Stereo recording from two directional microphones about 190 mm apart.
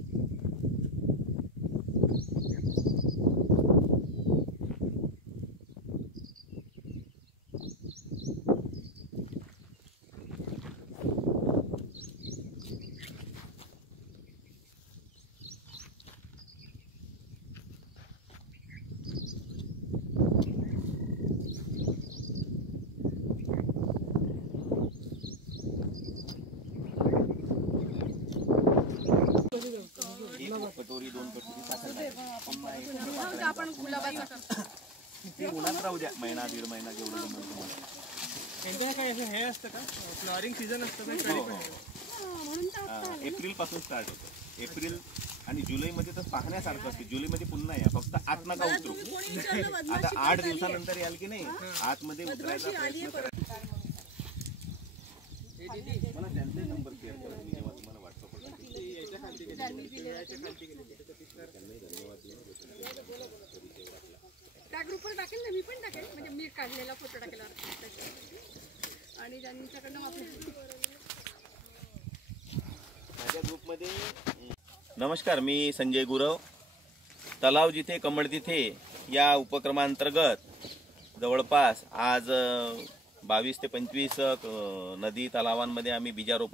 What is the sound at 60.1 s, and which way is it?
Speech, 55° left (ahead or behind).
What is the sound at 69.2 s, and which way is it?
Speech, 65° left (ahead or behind).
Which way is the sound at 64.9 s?
65° left (ahead or behind).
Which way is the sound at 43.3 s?
40° left (ahead or behind).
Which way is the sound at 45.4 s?
45° left (ahead or behind).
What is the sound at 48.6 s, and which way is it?
Speech, 65° left (ahead or behind).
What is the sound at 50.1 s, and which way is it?
Speech, 40° left (ahead or behind).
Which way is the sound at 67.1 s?
65° left (ahead or behind).